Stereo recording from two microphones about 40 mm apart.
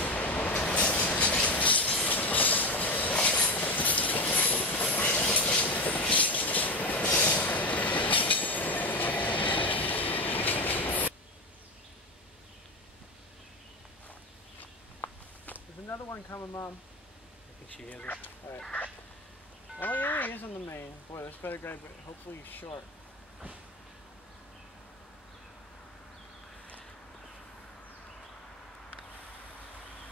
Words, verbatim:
There's another one coming, Mom. I think she is. Alright. Oh yeah, he is on the main. Boy, that's better guy, but hopefully he's short.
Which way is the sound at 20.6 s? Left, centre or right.
Left.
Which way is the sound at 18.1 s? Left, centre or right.
Left.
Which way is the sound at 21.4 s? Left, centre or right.
Left.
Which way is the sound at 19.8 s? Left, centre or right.
Left.